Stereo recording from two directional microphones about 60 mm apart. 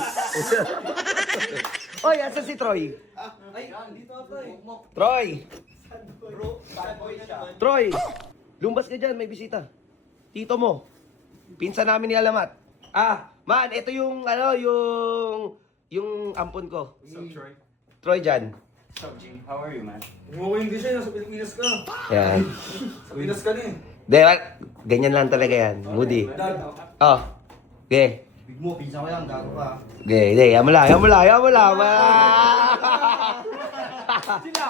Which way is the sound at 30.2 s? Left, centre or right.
Centre.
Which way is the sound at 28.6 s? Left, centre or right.
Left.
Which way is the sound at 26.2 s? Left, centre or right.
Left.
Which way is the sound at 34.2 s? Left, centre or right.
Left.